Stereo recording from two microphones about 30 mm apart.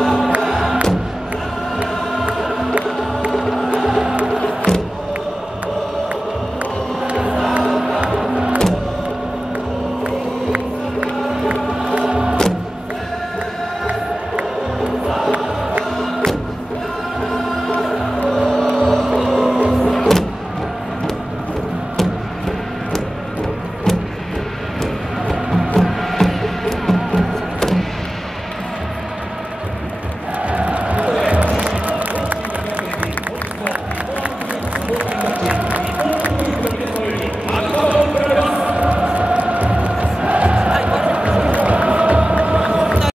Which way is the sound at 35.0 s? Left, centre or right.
Right.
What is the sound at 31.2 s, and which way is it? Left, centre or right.
Music, right.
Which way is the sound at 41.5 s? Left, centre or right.
Right.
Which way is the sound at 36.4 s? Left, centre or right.
Right.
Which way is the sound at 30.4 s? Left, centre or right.
Right.